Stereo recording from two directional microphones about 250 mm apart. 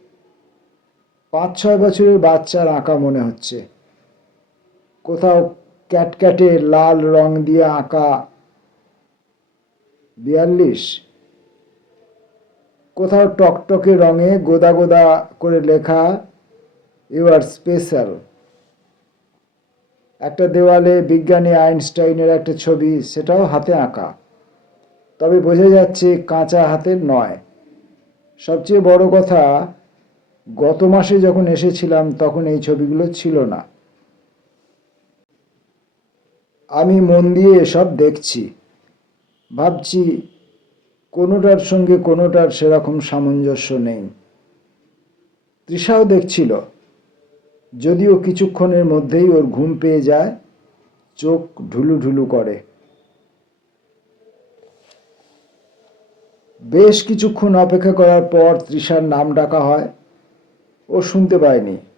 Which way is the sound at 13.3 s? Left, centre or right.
Left.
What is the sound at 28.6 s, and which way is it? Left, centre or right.
Speech, centre.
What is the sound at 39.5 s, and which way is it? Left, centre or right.
A man's voice, centre.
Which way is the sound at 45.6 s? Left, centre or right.
Centre.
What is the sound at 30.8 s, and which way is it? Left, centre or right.
Speech, centre.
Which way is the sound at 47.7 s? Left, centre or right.
Centre.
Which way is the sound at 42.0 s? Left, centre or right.
Left.